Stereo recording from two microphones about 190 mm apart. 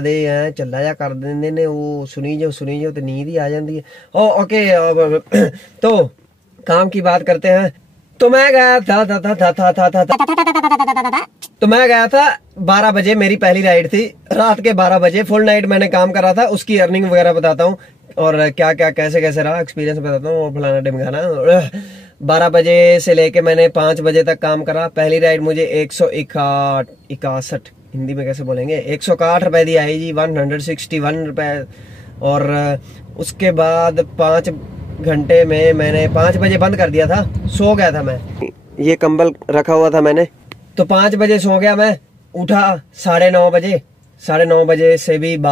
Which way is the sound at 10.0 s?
Centre (ahead or behind).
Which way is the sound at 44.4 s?
5° right (ahead or behind).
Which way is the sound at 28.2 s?
Centre (ahead or behind).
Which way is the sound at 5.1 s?
5° right (ahead or behind).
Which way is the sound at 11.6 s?
Centre (ahead or behind).